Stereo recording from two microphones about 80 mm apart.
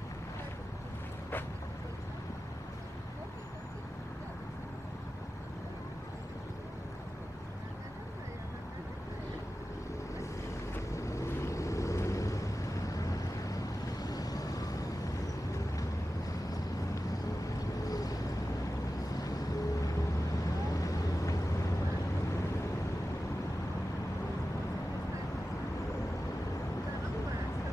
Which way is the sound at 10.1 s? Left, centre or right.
Left.